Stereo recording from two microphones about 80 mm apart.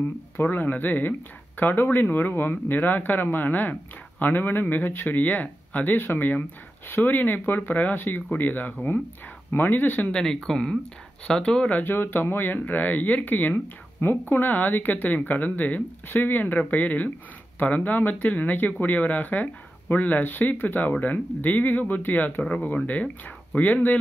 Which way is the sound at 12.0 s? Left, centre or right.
Left.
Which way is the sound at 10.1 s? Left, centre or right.
Centre.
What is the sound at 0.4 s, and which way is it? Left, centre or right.
Speech, left.